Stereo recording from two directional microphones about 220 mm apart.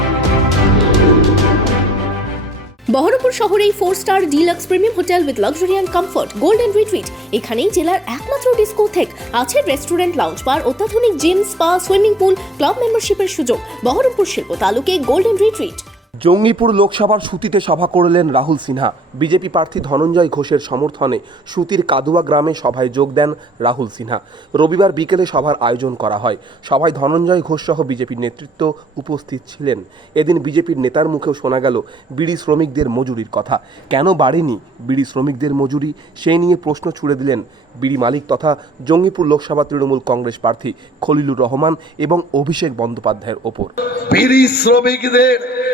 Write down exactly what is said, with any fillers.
বহরমপুর শহরেই four star deluxe premium hotel with luxury and comfort golden retreat. এখানেই জেলার একমাত্র ডিস্কোথেক, আছে রেস্টুরেন্ট, লাউঞ্জ বার, অত্যাধুনিক gym, spa, swimming pool, club মেম্বারশিপের সুযোগ। বহরমপুর শিল্প তালুকে গোল্ডেন রিট্রিট। জঙ্গিপুর লোকসভার সুতিতে সভা করলেন রাহুল সিনহা। বিজেপি প্রার্থী ধনঞ্জয় ঘোষের সমর্থনে সুতির কাদুয়া গ্রামে সভায় যোগ দেন রাহুল সিনহা। রবিবার বিকেলে সভার আয়োজন করা হয়। সভায় ধনঞ্জয় ঘোষ সহ বিজেপির নেতৃত্ব উপস্থিত ছিলেন। এদিন বিজেপির নেতার মুখেও শোনা গেল বিড়ি শ্রমিকদের মজুরির কথা। কেন বাড়েনি বিড়ি শ্রমিকদের মজুরি, সেই নিয়ে প্রশ্ন ছুড়ে দিলেন বিড়ি মালিক তথা জঙ্গিপুর লোকসভা তৃণমূল কংগ্রেস প্রার্থী খলিলুর রহমান এবং অভিষেক বন্দ্যোপাধ্যায়ের ওপর। বিড়ি শ্রমিকদের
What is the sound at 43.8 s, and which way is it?
A man's voice, 45° left (ahead or behind).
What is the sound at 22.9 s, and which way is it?
Speech, 20° right (ahead or behind).